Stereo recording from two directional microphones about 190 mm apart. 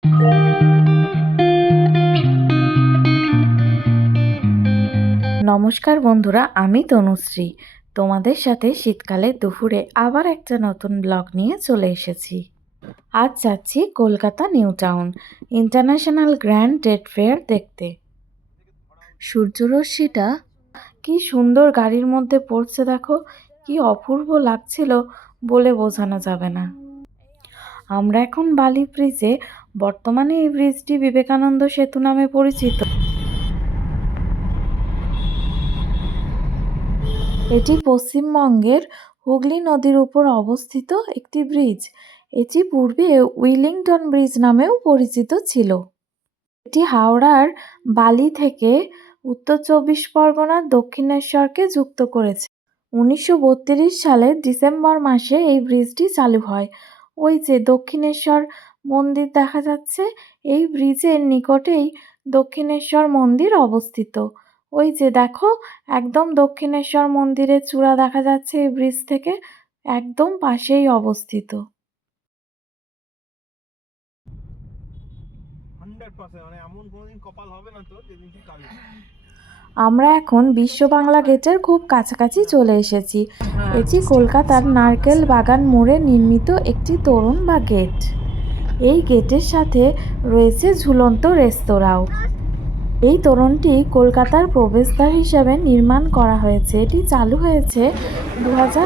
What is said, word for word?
নমস্কার বন্ধুরা, আমি তনুশ্রী তোমাদের সাথে শীতকালে দুপুরে আবার একটা নতুন ব্লগ নিয়ে চলে এসেছি। আজ যাচ্ছি Kolkata new town international grand trade fair দেখতে। সূর্যরশ্মিটা কি সুন্দর গাড়ির মধ্যে পড়ছে, দেখো কি অপূর্ব লাগছিল, বলে বোঝানো যাবে না। আমরা এখন বালি ব্রিজে, বর্তমানে এই ব্রিজটি বিবেকানন্দ সেতু নামে পরিচিত। এটি পশ্চিমবঙ্গের হুগলি নদীর উপর অবস্থিত একটি ব্রিজ। এটি পূর্বে উইলিংটন ব্রিজ নামেও পরিচিত ছিল। এটি হাওড়ার বালি থেকে উত্তর চব্বিশ পরগনার দক্ষিণেশ্বরকে যুক্ত করেছে। উনিশশো বত্রিশ সালের ডিসেম্বর মাসে এই ব্রিজটি চালু হয়। ওই যে দক্ষিণেশ্বর মন্দির দেখা যাচ্ছে, এই ব্রিজের নিকটেই দক্ষিণেশ্বর মন্দির অবস্থিত। ওই যে দেখো, একদম দক্ষিণেশ্বর মন্দিরের চূড়া দেখা যাচ্ছে এই ব্রিজ থেকে, একদম পাশেই অবস্থিত। আমরা এখন বিশ্ব বাংলা গেটের খুব কাছাকাছি চলে এসেছি। এটি কলকাতার নারকেল বাগান মোড়ে নির্মিত একটি তোরণ বা গেট। এই গেটের সাথে রয়েছে ঝুলন্ত রেস্তোরাঁও। এই তোরণটি কলকাতার প্রবেশদ্বার হিসাবে নির্মাণ করা হয়েছে। এটি চালু হয়েছে দু হাজার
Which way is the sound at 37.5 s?
20° right (ahead or behind).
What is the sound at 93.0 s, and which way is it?
A woman's voice, 20° right (ahead or behind).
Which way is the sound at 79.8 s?
20° right (ahead or behind).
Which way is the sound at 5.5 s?
10° right (ahead or behind).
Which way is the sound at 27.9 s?
10° right (ahead or behind).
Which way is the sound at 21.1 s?
10° right (ahead or behind).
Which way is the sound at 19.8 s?
20° right (ahead or behind).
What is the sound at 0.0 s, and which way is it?
Music, centre (ahead or behind).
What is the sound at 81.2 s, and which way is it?
A woman's voice, 25° right (ahead or behind).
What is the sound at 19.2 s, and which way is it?
Speech, 20° right (ahead or behind).